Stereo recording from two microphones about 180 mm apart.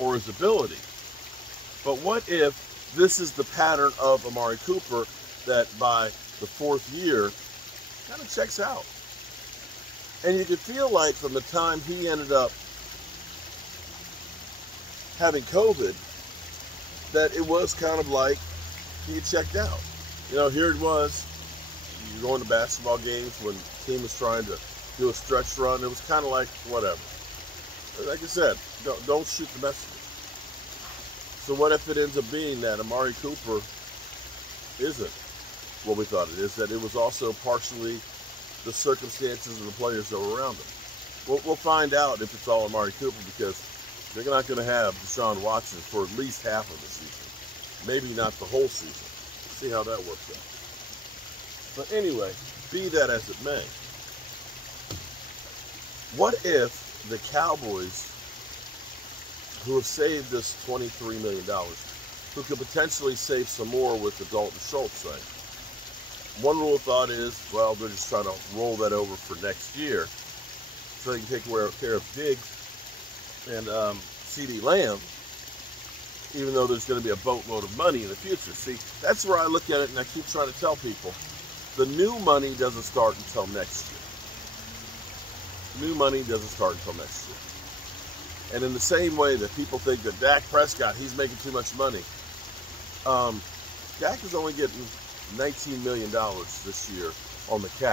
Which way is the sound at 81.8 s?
20° right (ahead or behind).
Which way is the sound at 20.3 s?
25° right (ahead or behind).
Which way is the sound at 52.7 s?
20° right (ahead or behind).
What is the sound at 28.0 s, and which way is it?
Speech, 20° right (ahead or behind).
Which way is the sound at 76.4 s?
15° right (ahead or behind).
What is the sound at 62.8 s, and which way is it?
Speech, 20° right (ahead or behind).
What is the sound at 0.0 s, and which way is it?
Speech, 5° right (ahead or behind).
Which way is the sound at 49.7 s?
25° right (ahead or behind).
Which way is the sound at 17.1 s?
20° right (ahead or behind).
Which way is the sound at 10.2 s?
20° right (ahead or behind).